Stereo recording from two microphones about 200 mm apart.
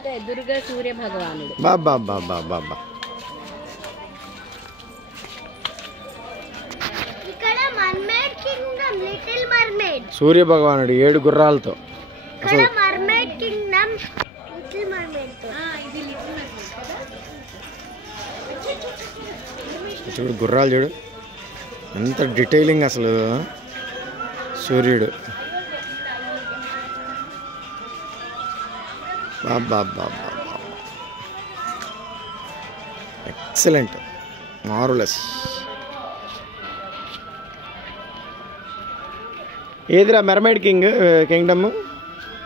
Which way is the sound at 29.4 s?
35° right (ahead or behind).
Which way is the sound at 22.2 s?
35° right (ahead or behind).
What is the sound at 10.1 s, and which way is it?
Speech, 30° right (ahead or behind).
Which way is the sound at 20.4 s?
35° right (ahead or behind).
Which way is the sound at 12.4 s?
50° right (ahead or behind).